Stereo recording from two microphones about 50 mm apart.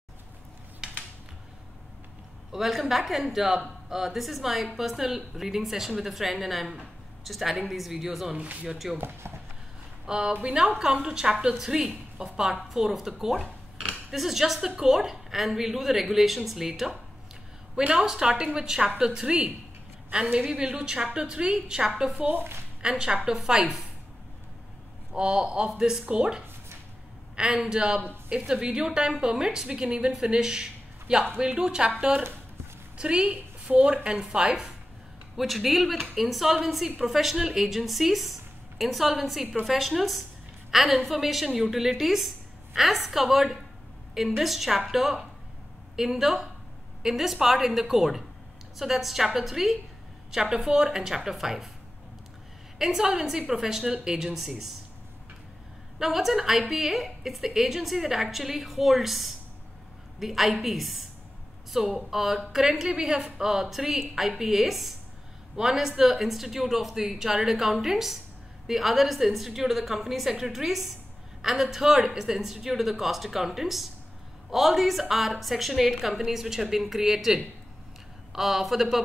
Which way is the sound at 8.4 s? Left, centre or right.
Right.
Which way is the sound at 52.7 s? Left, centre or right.
Centre.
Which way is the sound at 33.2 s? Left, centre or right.
Right.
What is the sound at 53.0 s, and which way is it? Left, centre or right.
A woman's voice, centre.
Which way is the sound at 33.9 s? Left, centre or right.
Centre.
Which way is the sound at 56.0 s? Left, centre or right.
Centre.